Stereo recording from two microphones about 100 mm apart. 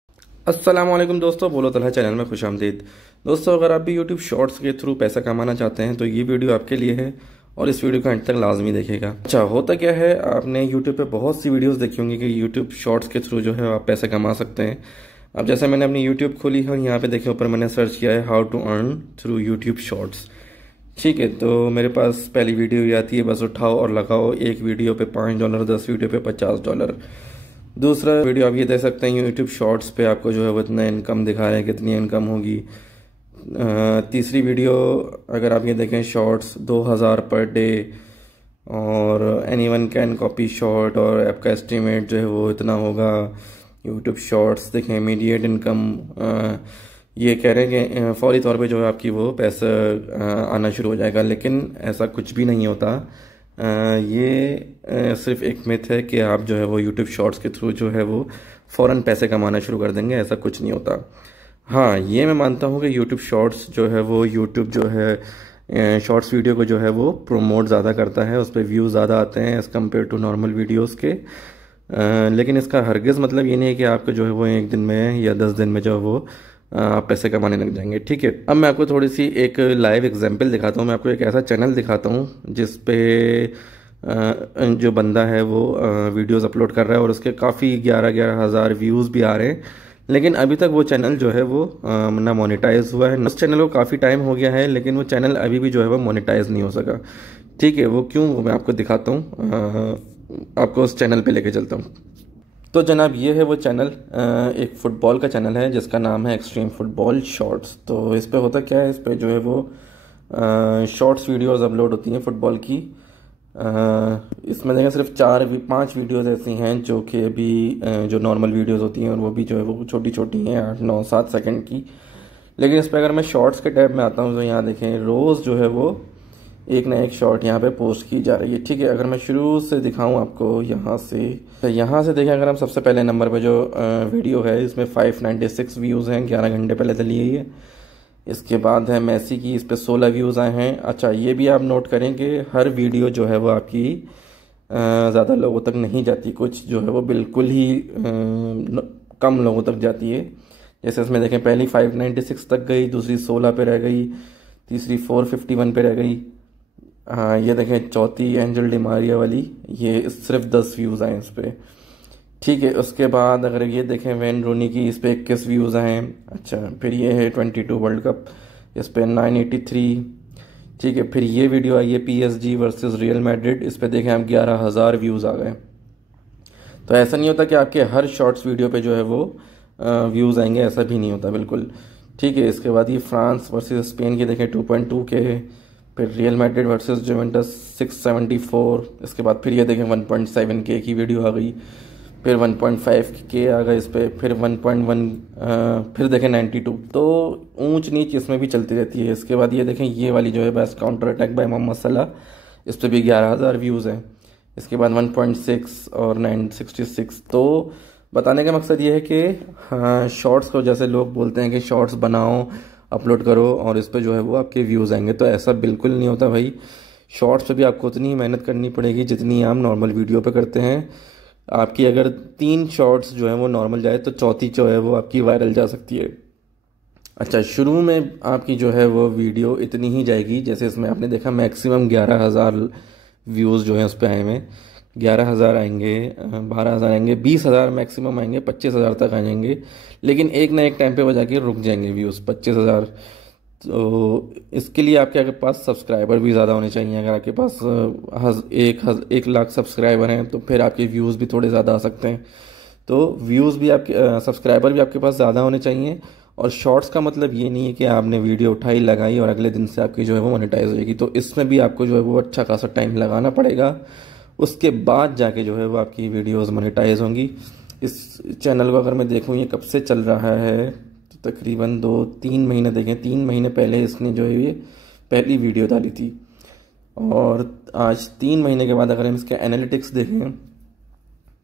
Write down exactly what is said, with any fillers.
अस्सलामुअलैकुम दोस्तों, बोलो तलहा चैनल में खुशामदीद। दोस्तों, अगर आप भी यूट्यूब शॉर्ट्स के थ्रू पैसा कमाना चाहते हैं तो ये वीडियो आपके लिए है और इस वीडियो को अंत तक लाजमी देखिएगा। अच्छा, होता क्या है, आपने यूट्यूब पे बहुत सी वीडियोस देखी होंगी कि यूट्यूब शॉर्ट्स के थ्रू जो है आप पैसा कमा सकते हैं। अब जैसे मैंने अपनी यूट्यूब खोली है और यहाँ पे देखे ऊपर मैंने सर्च किया है how to earn through YouTube shorts. ठीक है, तो मेरे पास पहली वीडियो आती है, बस उठाओ और लगाओ। एक वीडियो पे पाँच डॉलर, दस वीडियो पे पचास डॉलर। दूसरा वीडियो आप ये देख सकते हैं, यूट्यूब शॉर्ट्स पे आपको जो है वो इतना इनकम दिखा रहे हैं, कितनी इनकम होगी। तीसरी वीडियो अगर आप ये देखें, शॉर्ट्स दो हज़ार पर डे और एनीवन कैन कॉपी शॉर्ट और ऐप का एस्टीमेट जो है वो इतना होगा। यूट्यूब शॉर्ट्स देखें, इमीडिएट इनकम, ये कह रहे हैं कि फौरी तौर पे जो है आपकी वो पैसा आना शुरू हो जाएगा, लेकिन ऐसा कुछ भी नहीं होता। आ, ये आ, सिर्फ एक मिथ है कि आप जो है वो यूट्यूब शॉर्ट्स के थ्रू जो है वो फ़ौरन पैसे कमाना शुरू कर देंगे, ऐसा कुछ नहीं होता। हाँ, ये मैं मानता हूँ कि यूट्यूब शॉर्ट्स जो है वो यूट्यूब जो है शॉर्ट्स वीडियो को जो है वो प्रोमोट ज़्यादा करता है, उस पर व्यूज़ ज़्यादा आते हैं as compare to normal videos के। आ, लेकिन इसका हरगिज़ मतलब ये नहीं है कि आपको जो है वो एक दिन में या दस दिन में जो है वो आप पैसे कमाने लग जाएंगे। ठीक है, अब मैं आपको थोड़ी सी एक लाइव एग्जांपल दिखाता हूँ। मैं आपको एक ऐसा चैनल दिखाता हूँ जिस पे जो बंदा है वो वीडियोस अपलोड कर रहा है और उसके काफ़ी ग्यारह ग्यारह हज़ार व्यूज़ भी आ रहे हैं, लेकिन अभी तक वो चैनल जो है वो ना मोनेटाइज हुआ है। उस चैनल को काफ़ी टाइम हो गया है, लेकिन वो चैनल अभी भी जो है वो मोनेटाइज नहीं हो सका। ठीक है, वो क्यों, वो मैं आपको दिखाता हूँ, आपको उस चैनल पर लेके चलता हूँ। तो जनाब, ये है वो चैनल, एक फ़ुटबॉल का चैनल है जिसका नाम है एक्सट्रीम फुटबॉल शॉर्ट्स। तो इस पे होता क्या है, इस पे जो है वो शॉर्ट्स वीडियोस अपलोड होती हैं फ़ुटबॉल की। इसमें देखें सिर्फ चार पांच वीडियोस ऐसी हैं जो कि अभी जो नॉर्मल वीडियोस होती हैं और वो भी जो है वो छोटी छोटी हैं, आठ नौ सात सेकंड की। लेकिन इस पर अगर मैं शॉर्ट्स के टैब में आता हूँ तो यहाँ देखें रोज़ जो है वो एक ना एक शॉर्ट यहाँ पे पोस्ट की जा रही है। ठीक है, अगर मैं शुरू से दिखाऊं आपको यहाँ से, तो यहाँ से देखें, अगर हम सबसे पहले नंबर पे जो वीडियो है इसमें पाँच सौ छियानवे व्यूज़ हैं, ग्यारह घंटे पहले चली गई है। इसके बाद है मैसी की, इस पर सोलह व्यूज़ आए हैं। अच्छा, ये भी आप नोट करें कि हर वीडियो जो है वो आपकी ज़्यादा लोगों तक नहीं जाती, कुछ जो है वो बिल्कुल ही कम लोगों तक जाती है। जैसे इसमें देखें, पहली पाँच सौ छियानवे तक गई, दूसरी सोलह पे रह गई, तीसरी चार सौ इक्यावन पे रह गई। हाँ, ये देखें चौथी एंजल डिमारिया वाली, ये सिर्फ दस व्यूज़ आए इस पर। ठीक है, उसके बाद अगर ये देखें वेन रूनी की, इस पर इक्कीस व्यूज़ आए। अच्छा, फिर ये है बाईस वर्ल्ड कप, इस पर नौ सौ तिरासी। ठीक है, फिर ये वीडियो आई है पीएसजी वर्सेस रियल मैड्रिड, इस पर देखें आप ग्यारह हज़ार व्यूज़ आ गए। तो ऐसा नहीं होता कि आपके हर शॉर्ट्स वीडियो पे जो है वो व्यूज़ आएंगे, ऐसा भी नहीं होता बिल्कुल। ठीक है, इसके बाद ये फ्रांस वर्सेस स्पेन की देखें टू पॉइंट टू के, फिर रियल मैड्रिड वर्सेस जुवेंटस छह सौ चौहत्तर। इसके बाद फिर ये देखें वन पॉइंट सेवन के की वीडियो आ गई, फिर वन पॉइंट फाइव के आ गए इस पर, फिर वन पॉइंट वन, फिर देखें बानवे। तो ऊंच नीच इसमें भी चलती रहती है। इसके बाद ये देखें ये वाली जो है best counter attack by Mohammad सलाह, इस पर भी ग्यारह हज़ार व्यूज़ हैं। इसके बाद वन पॉइंट सिक्स और नाइन सिक्सटी सिक्स। तो बताने का मकसद ये है कि हाँ, शॉर्ट्स को जैसे लोग बोलते हैं कि शॉर्ट्स बनाओ, अपलोड करो और इस पर जो है वो आपके व्यूज़ आएंगे, तो ऐसा बिल्कुल नहीं होता भाई। शॉर्ट्स पे भी आपको उतनी ही मेहनत करनी पड़ेगी जितनी आप नॉर्मल वीडियो पे करते हैं। आपकी अगर तीन शॉर्ट्स जो है वो नॉर्मल जाए तो चौथी जो है वो आपकी वायरल जा सकती है। अच्छा, शुरू में आपकी जो है वो वीडियो इतनी ही जाएगी, जैसे इसमें आपने देखा मैक्सिमम ग्यारह हज़ार व्यूज़ जो हैं उस पर आए हुए, ग्यारह हज़ार आएंगे, बारह हज़ार आएंगे, बीस हज़ार मैक्सिमम आएंगे, पच्चीस हज़ार तक आ जाएंगे। लेकिन एक ना एक टाइम पे वो जाके रुक जाएंगे व्यूज़ पच्चीस हज़ार। तो इसके लिए आपके आपके पास सब्सक्राइबर भी ज़्यादा होने चाहिए। अगर आपके पास हज, एक हज, एक लाख सब्सक्राइबर हैं तो फिर आपके व्यूज़ भी थोड़े ज़्यादा आ सकते हैं। तो व्यूज़ भी आपके, सब्सक्राइबर भी आपके पास ज़्यादा होने चाहिए। और शॉर्ट्स का मतलब ये नहीं है कि आपने वीडियो उठाई, लगाई और अगले दिन से आपकी जो है वो मोनेटाइज हो जाएगी। तो इसमें भी आपको जो है वो अच्छा खासा टाइम लगाना पड़ेगा, उसके बाद जाके जो है वो आपकी वीडियोस मोनेटाइज होंगी। इस चैनल को अगर मैं देखूँ ये कब से चल रहा है, तो तकरीबन दो तीन महीने देखें, तीन महीने पहले इसने जो है ये पहली वीडियो डाली थी और आज तीन महीने के बाद अगर हम इसके एनालिटिक्स देखें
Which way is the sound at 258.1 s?
50° right (ahead or behind).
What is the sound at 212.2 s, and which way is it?
Speech, 15° right (ahead or behind).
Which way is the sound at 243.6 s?
60° right (ahead or behind).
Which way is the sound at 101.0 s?
30° right (ahead or behind).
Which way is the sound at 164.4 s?
10° right (ahead or behind).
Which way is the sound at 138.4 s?
15° right (ahead or behind).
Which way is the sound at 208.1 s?
20° right (ahead or behind).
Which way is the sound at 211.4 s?
35° right (ahead or behind).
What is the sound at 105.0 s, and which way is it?
Speech, centre (ahead or behind).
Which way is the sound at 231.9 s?
65° right (ahead or behind).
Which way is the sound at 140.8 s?
10° right (ahead or behind).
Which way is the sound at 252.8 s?
45° right (ahead or behind).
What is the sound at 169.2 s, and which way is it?
Speech, 15° right (ahead or behind).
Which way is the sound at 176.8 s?
20° right (ahead or behind).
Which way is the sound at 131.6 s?
10° right (ahead or behind).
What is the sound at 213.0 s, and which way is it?
Speech, 35° right (ahead or behind).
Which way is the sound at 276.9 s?
25° right (ahead or behind).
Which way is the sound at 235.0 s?
80° right.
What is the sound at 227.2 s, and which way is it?
Speech, 35° right (ahead or behind).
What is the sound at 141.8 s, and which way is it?
Speech, 15° right (ahead or behind).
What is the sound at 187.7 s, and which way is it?
A man's voice, 15° right (ahead or behind).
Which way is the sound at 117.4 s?
20° right (ahead or behind).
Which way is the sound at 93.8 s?
15° right (ahead or behind).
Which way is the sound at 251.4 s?
85° right.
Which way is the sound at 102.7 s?
20° right (ahead or behind).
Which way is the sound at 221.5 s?
55° right (ahead or behind).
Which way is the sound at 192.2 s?
10° right (ahead or behind).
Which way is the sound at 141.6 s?
Centre (ahead or behind).